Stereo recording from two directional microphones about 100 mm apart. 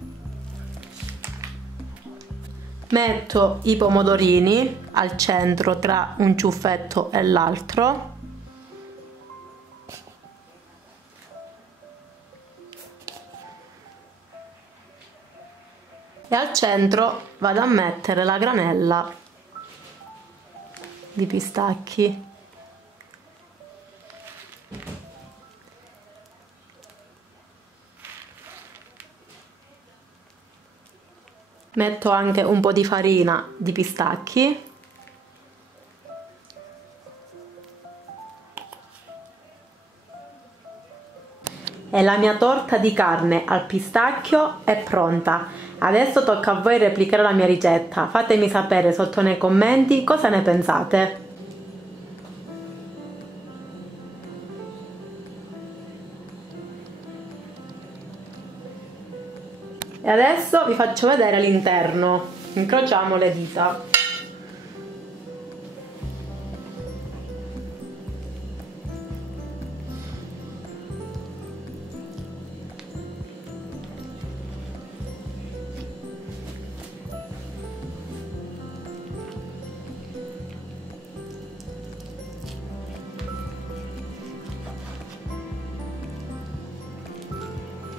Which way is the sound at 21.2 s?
35° right (ahead or behind).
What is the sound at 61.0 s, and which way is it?
Speech, 45° right (ahead or behind).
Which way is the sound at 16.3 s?
35° right (ahead or behind).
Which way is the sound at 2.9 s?
40° right (ahead or behind).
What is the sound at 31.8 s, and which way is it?
Speech, 20° right (ahead or behind).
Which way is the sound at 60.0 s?
15° right (ahead or behind).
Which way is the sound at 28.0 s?
20° right (ahead or behind).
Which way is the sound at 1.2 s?
25° right (ahead or behind).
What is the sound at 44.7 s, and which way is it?
A woman's voice, 25° right (ahead or behind).